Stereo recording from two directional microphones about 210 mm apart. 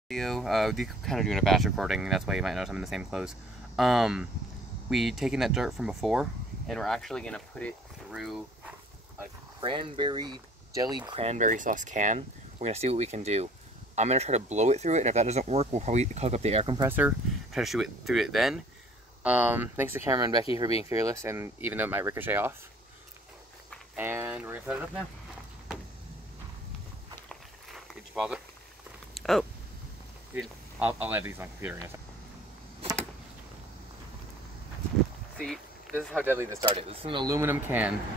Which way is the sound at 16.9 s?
5° right (ahead or behind).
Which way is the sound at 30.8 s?
10° right (ahead or behind).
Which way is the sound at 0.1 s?
Centre (ahead or behind).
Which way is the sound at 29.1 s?
Centre (ahead or behind).